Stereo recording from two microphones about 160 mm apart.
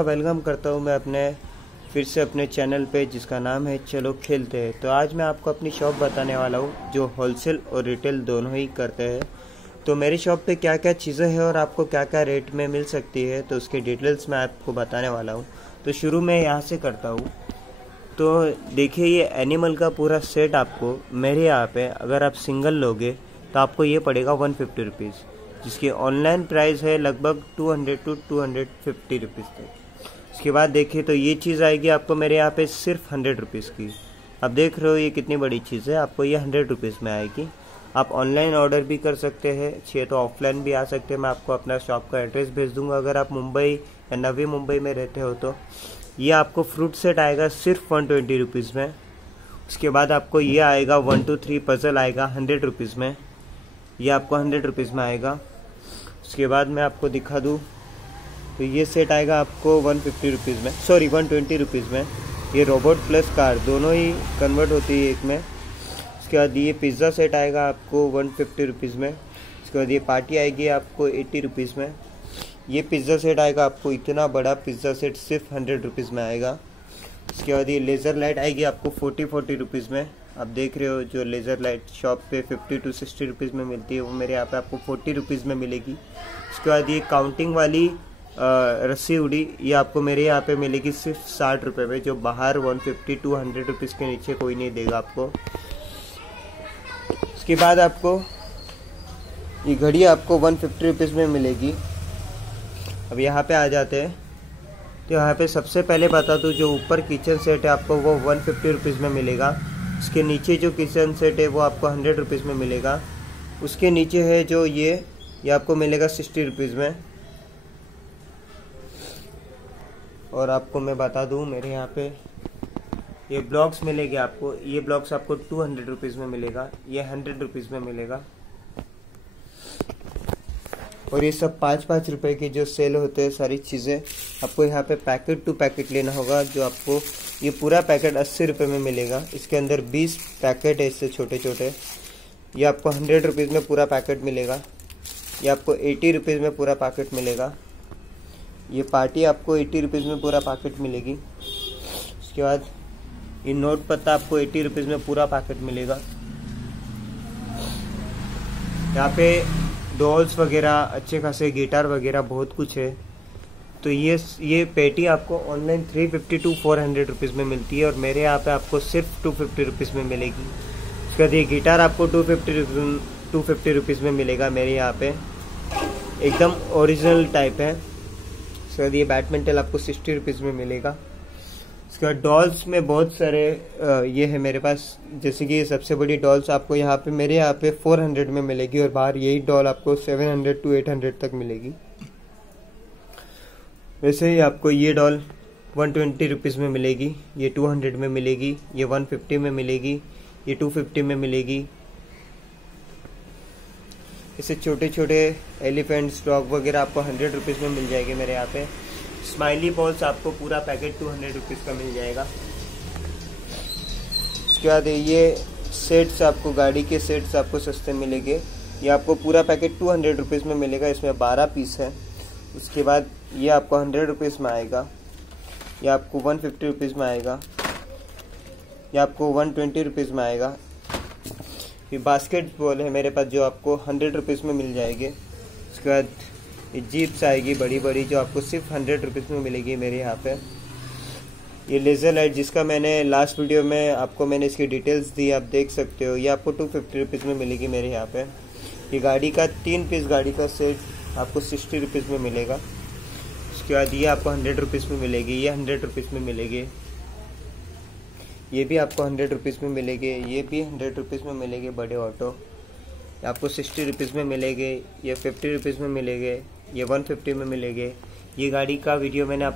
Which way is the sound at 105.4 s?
25° left (ahead or behind).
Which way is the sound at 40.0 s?
5° left (ahead or behind).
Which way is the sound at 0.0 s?
Centre (ahead or behind).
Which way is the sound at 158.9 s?
Centre (ahead or behind).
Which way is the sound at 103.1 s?
5° left (ahead or behind).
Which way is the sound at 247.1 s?
5° left (ahead or behind).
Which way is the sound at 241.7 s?
5° left (ahead or behind).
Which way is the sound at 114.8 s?
40° left (ahead or behind).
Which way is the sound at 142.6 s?
Centre (ahead or behind).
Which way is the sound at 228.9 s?
5° left (ahead or behind).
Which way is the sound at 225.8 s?
10° left (ahead or behind).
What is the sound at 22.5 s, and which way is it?
A man's voice, centre (ahead or behind).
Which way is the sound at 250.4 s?
45° left (ahead or behind).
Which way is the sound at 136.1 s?
20° left (ahead or behind).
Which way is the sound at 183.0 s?
10° right (ahead or behind).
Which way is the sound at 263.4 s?
Centre (ahead or behind).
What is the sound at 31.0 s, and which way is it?
A man's voice, 5° left (ahead or behind).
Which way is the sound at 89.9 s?
5° left (ahead or behind).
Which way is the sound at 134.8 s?
10° left (ahead or behind).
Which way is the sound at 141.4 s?
15° left (ahead or behind).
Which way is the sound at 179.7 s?
5° left (ahead or behind).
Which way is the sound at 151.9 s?
5° left (ahead or behind).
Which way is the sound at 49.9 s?
15° left (ahead or behind).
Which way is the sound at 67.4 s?
5° left (ahead or behind).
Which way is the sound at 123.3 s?
20° left (ahead or behind).